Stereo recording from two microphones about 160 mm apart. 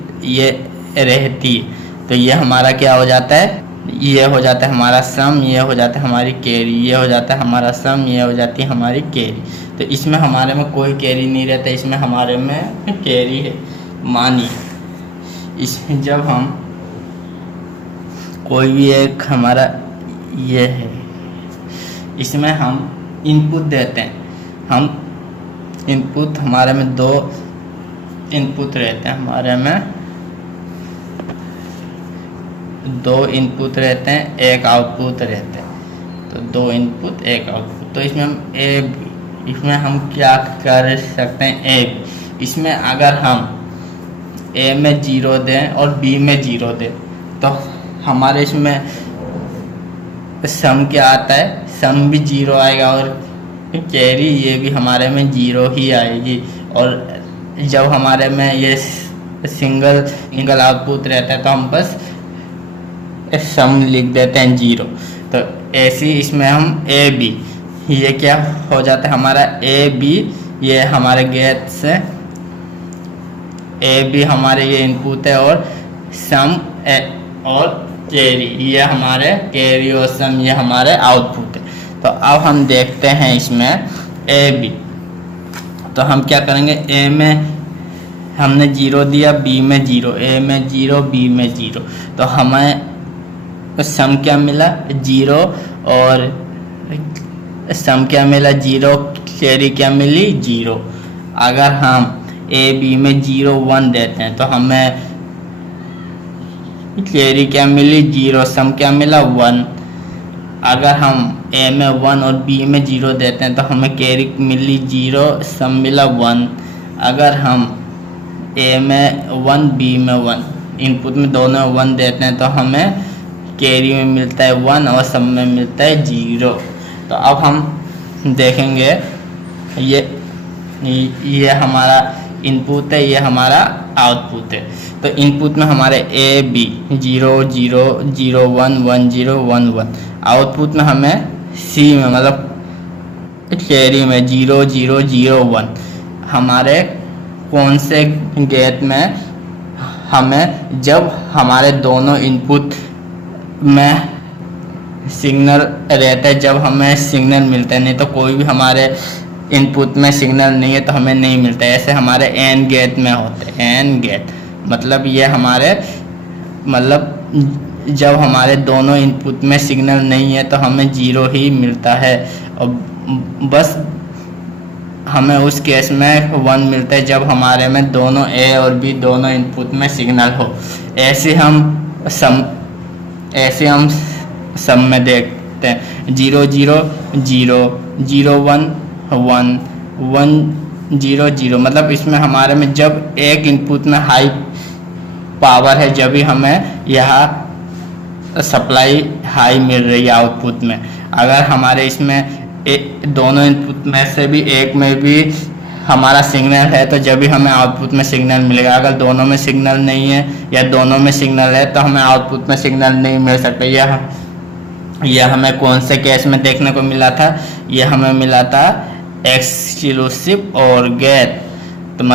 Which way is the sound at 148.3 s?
25° right (ahead or behind).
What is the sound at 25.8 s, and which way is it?
Speech, 55° right (ahead or behind).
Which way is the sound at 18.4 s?
55° right (ahead or behind).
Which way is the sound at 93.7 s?
40° right (ahead or behind).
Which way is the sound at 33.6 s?
60° right (ahead or behind).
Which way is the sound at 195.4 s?
30° right (ahead or behind).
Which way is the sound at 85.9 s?
35° right (ahead or behind).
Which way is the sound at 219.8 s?
45° right (ahead or behind).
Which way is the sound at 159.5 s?
20° right (ahead or behind).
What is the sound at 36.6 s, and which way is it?
Speech, 55° right (ahead or behind).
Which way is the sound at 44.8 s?
55° right (ahead or behind).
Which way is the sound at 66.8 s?
45° right (ahead or behind).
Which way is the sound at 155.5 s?
35° right (ahead or behind).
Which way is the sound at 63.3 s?
35° right (ahead or behind).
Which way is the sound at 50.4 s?
50° right (ahead or behind).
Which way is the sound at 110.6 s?
45° right (ahead or behind).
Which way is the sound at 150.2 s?
20° right (ahead or behind).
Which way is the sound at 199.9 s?
40° right (ahead or behind).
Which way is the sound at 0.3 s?
45° right (ahead or behind).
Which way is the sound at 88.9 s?
40° right (ahead or behind).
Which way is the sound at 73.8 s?
50° right (ahead or behind).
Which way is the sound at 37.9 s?
55° right (ahead or behind).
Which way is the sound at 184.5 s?
40° right (ahead or behind).